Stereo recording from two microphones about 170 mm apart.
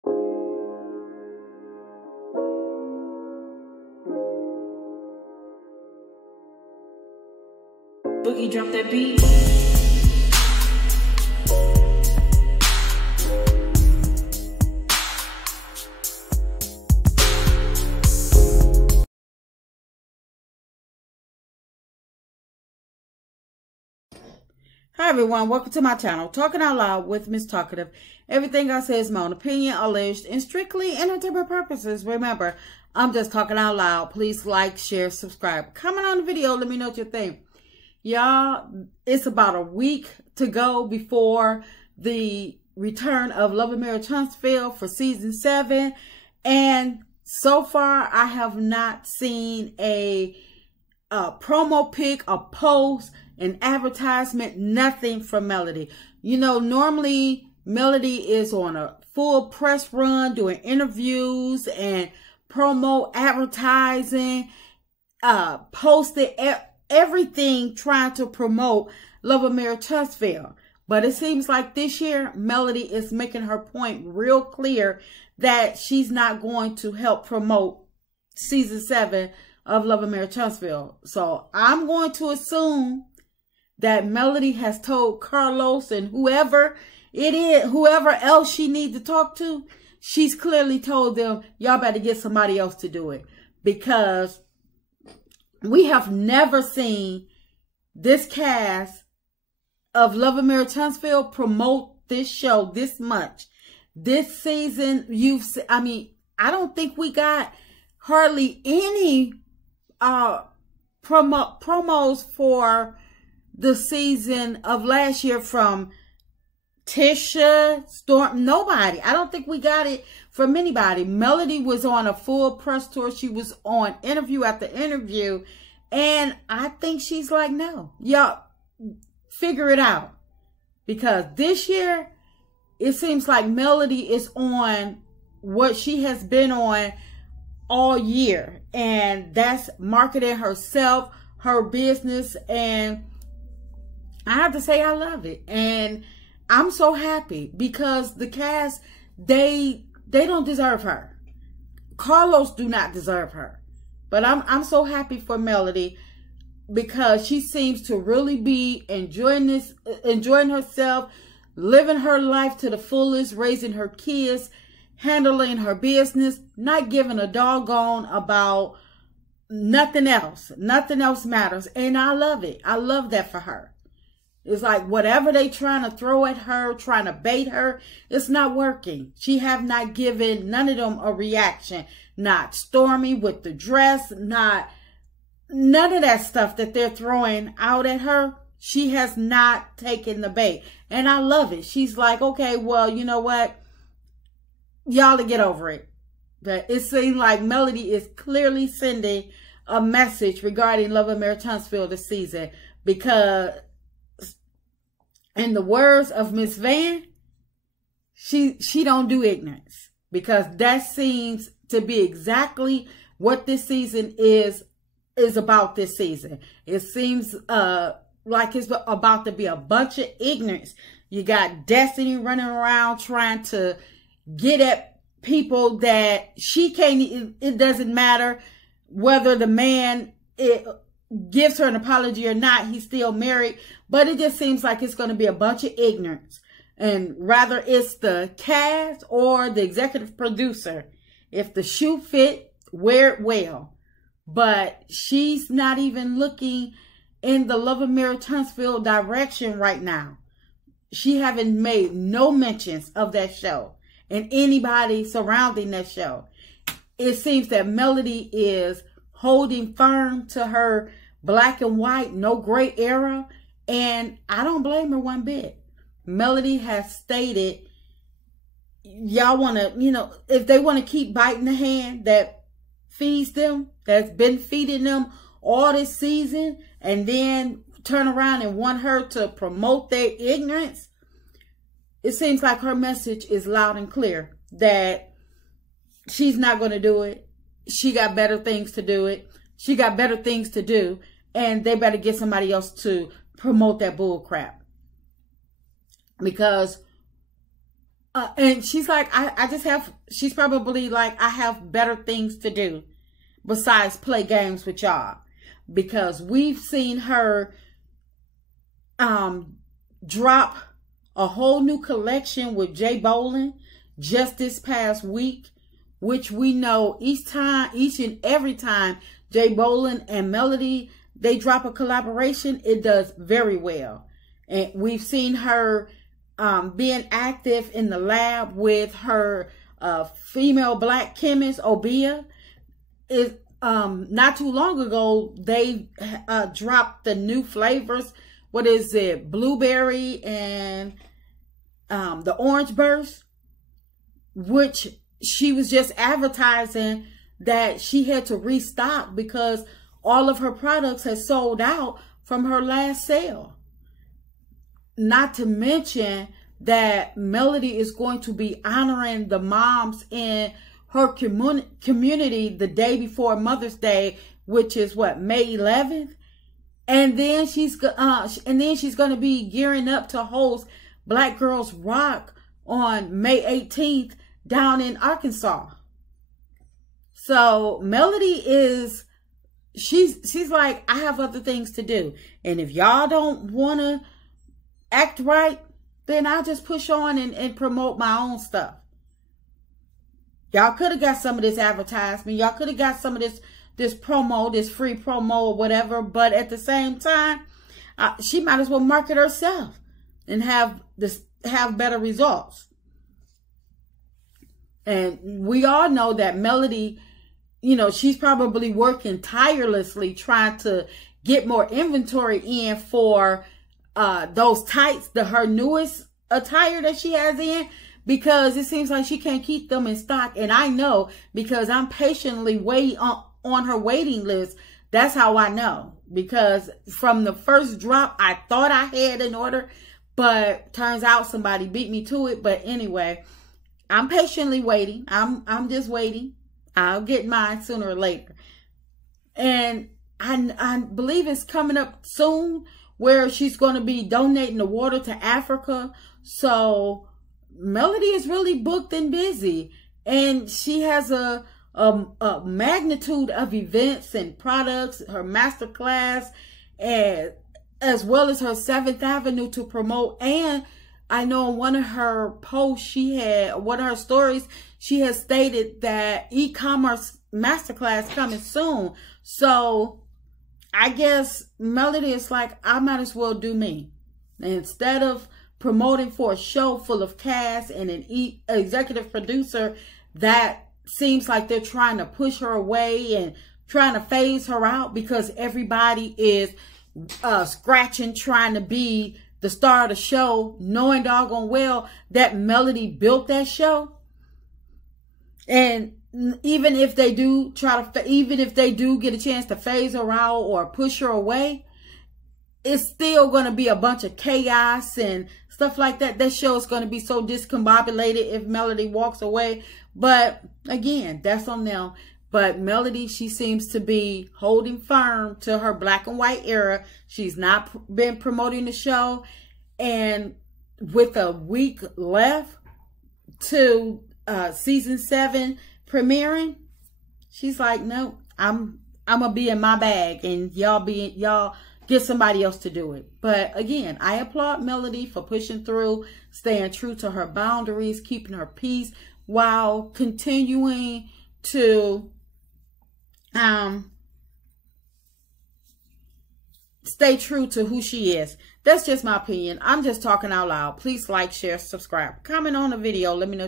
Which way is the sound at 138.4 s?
20° right (ahead or behind).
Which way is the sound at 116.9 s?
20° right (ahead or behind).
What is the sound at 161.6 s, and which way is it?
A woman's voice, 20° right (ahead or behind).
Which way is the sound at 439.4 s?
15° right (ahead or behind).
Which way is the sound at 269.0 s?
20° right (ahead or behind).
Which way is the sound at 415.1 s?
15° right (ahead or behind).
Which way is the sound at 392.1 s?
20° right (ahead or behind).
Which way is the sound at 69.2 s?
20° right (ahead or behind).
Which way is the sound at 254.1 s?
15° right (ahead or behind).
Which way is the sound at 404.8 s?
15° right (ahead or behind).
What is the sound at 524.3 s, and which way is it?
A woman's voice, 20° right (ahead or behind).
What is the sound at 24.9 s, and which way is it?
A woman's voice, 10° right (ahead or behind).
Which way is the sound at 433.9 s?
15° right (ahead or behind).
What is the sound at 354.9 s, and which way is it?
A woman's voice, 20° right (ahead or behind).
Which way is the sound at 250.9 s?
20° right (ahead or behind).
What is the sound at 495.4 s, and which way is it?
Speech, 15° right (ahead or behind).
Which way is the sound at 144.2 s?
20° right (ahead or behind).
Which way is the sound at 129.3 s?
20° right (ahead or behind).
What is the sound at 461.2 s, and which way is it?
Speech, 15° right (ahead or behind).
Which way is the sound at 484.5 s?
20° right (ahead or behind).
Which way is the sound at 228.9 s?
25° right (ahead or behind).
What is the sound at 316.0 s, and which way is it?
Speech, 20° right (ahead or behind).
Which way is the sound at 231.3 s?
15° right (ahead or behind).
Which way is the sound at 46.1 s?
20° right (ahead or behind).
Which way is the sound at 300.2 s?
20° right (ahead or behind).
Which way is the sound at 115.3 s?
20° right (ahead or behind).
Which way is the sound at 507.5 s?
20° right (ahead or behind).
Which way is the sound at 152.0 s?
20° right (ahead or behind).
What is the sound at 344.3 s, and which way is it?
A woman's voice, 20° right (ahead or behind).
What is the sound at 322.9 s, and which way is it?
A woman's voice, 20° right (ahead or behind).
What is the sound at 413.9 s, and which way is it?
Speech, 10° right (ahead or behind).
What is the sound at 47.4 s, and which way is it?
Speech, 20° right (ahead or behind).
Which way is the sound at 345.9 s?
15° right (ahead or behind).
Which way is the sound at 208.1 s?
20° right (ahead or behind).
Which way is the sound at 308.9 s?
20° right (ahead or behind).